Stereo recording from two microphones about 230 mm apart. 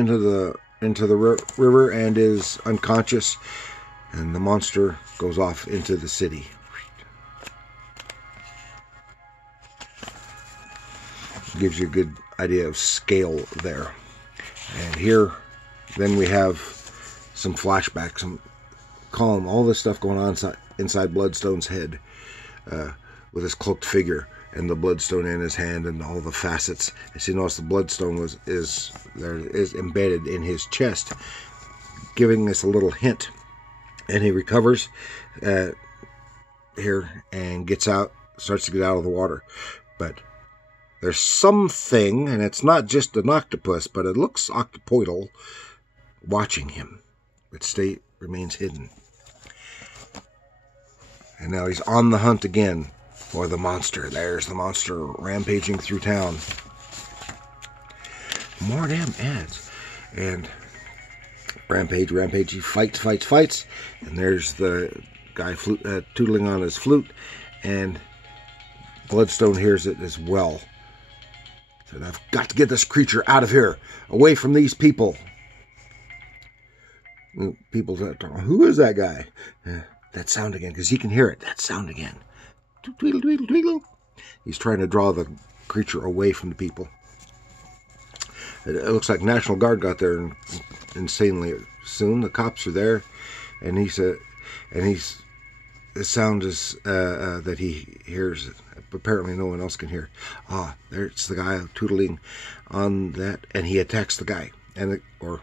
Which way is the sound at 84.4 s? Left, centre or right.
Centre.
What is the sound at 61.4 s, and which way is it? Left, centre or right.
Speech, right.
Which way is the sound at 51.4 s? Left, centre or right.
Centre.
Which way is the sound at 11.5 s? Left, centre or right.
Centre.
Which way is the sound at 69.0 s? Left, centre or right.
Centre.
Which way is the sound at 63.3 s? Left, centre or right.
Right.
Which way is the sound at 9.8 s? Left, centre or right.
Centre.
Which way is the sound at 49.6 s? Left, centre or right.
Centre.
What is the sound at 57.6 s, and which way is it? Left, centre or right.
Music, centre.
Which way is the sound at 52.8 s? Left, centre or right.
Centre.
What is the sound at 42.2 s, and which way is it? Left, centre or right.
Speech, centre.